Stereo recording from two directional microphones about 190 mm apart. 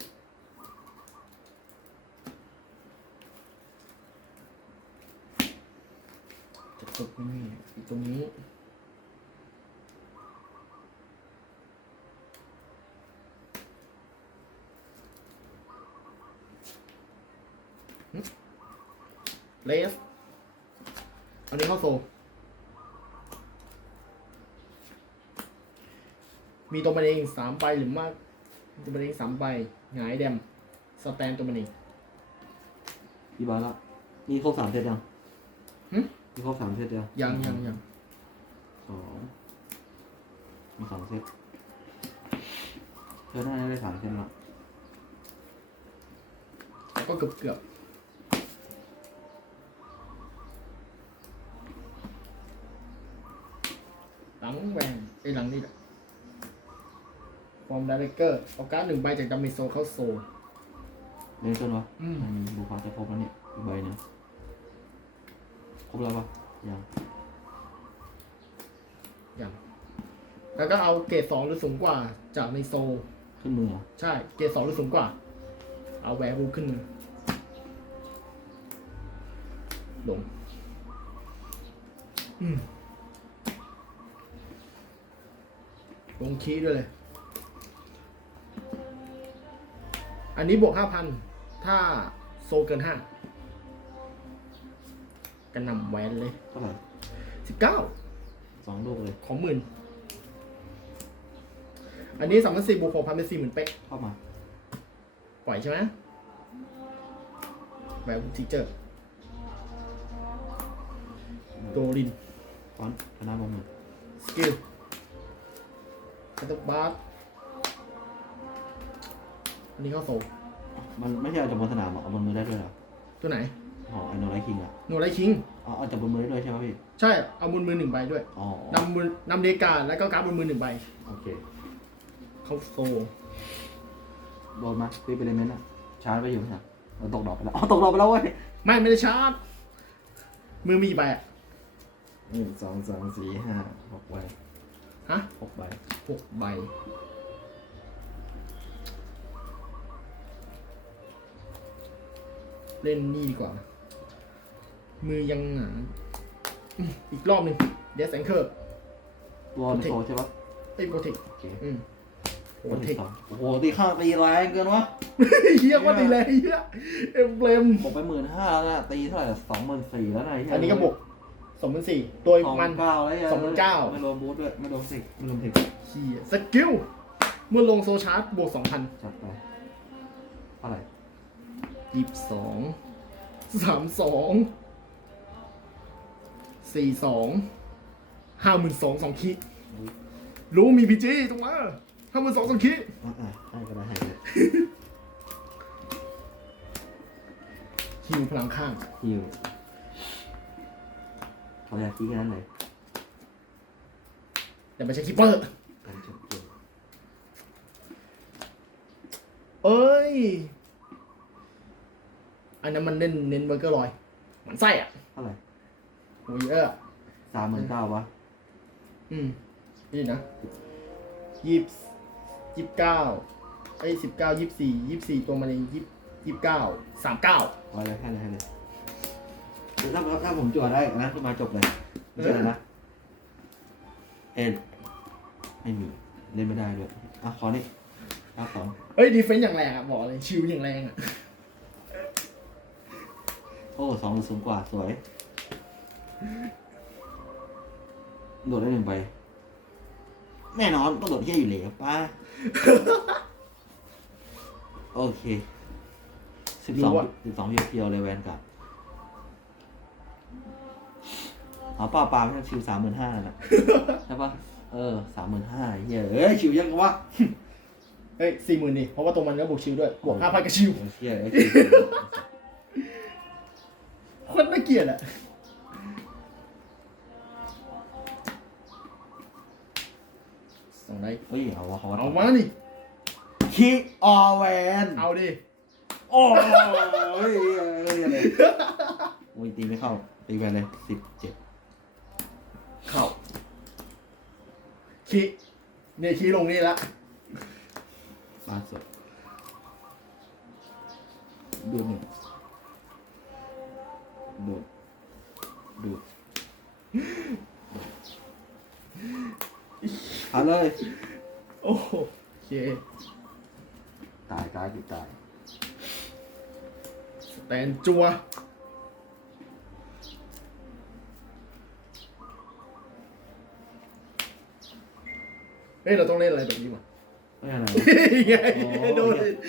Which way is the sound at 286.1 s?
40° left (ahead or behind).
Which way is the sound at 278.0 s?
15° left (ahead or behind).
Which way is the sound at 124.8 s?
60° right (ahead or behind).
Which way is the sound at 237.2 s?
35° left (ahead or behind).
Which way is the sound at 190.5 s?
60° right (ahead or behind).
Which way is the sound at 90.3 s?
60° right (ahead or behind).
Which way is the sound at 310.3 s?
35° left (ahead or behind).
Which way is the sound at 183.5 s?
55° right (ahead or behind).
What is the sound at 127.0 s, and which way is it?
Speech, 60° right (ahead or behind).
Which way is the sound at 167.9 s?
30° left (ahead or behind).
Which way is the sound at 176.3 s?
55° right (ahead or behind).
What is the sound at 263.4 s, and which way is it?
Speech, 55° right (ahead or behind).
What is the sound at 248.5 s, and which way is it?
Speech, 30° left (ahead or behind).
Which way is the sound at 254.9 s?
35° left (ahead or behind).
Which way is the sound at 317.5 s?
60° right (ahead or behind).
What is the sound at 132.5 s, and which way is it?
Speech, 60° right (ahead or behind).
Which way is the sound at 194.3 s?
55° right (ahead or behind).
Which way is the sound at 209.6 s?
45° right (ahead or behind).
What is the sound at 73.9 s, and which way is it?
Speech, 55° right (ahead or behind).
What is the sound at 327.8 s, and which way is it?
Speech, 60° right (ahead or behind).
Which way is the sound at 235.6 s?
35° left (ahead or behind).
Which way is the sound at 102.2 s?
60° right (ahead or behind).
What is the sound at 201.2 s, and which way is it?
Music, 15° left (ahead or behind).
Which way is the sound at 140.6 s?
55° right (ahead or behind).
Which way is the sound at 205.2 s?
55° right (ahead or behind).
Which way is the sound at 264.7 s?
30° left (ahead or behind).